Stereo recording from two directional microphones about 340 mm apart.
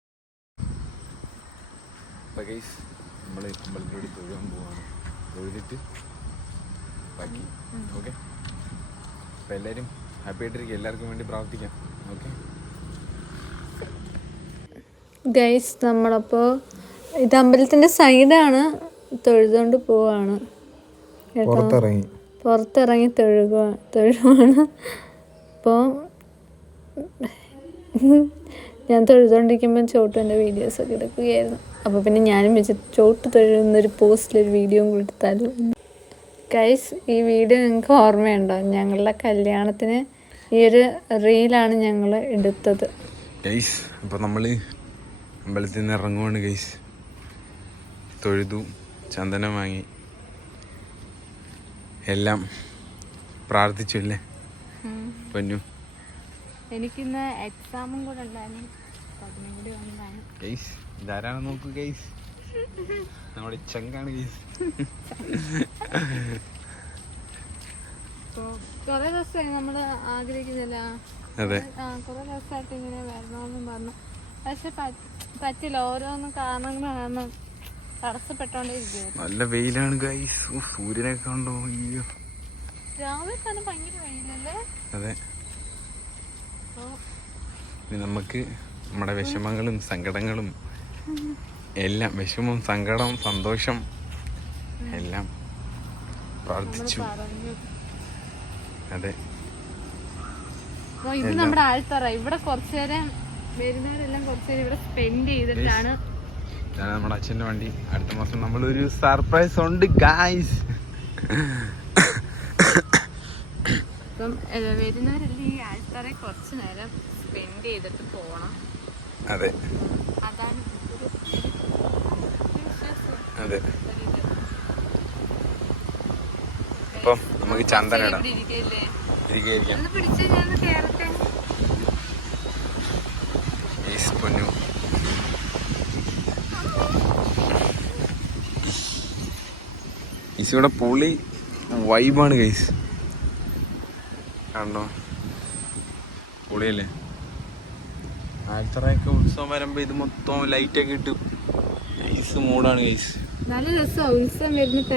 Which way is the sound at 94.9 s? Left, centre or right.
Centre.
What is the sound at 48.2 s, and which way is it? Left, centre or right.
Speech, centre.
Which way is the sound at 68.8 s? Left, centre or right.
Left.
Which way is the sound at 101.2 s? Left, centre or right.
Centre.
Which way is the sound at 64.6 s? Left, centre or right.
Centre.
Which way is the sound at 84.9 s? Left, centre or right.
Centre.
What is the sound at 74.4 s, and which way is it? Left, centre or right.
Speech, centre.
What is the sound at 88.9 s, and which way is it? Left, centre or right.
Speech, centre.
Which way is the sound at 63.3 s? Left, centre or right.
Centre.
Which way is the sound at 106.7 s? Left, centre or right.
Centre.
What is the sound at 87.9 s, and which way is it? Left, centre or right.
Speech, centre.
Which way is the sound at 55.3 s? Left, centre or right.
Centre.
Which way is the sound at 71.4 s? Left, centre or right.
Centre.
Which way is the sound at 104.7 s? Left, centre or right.
Left.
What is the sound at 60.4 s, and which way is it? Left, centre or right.
Speech, centre.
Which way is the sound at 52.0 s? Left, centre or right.
Centre.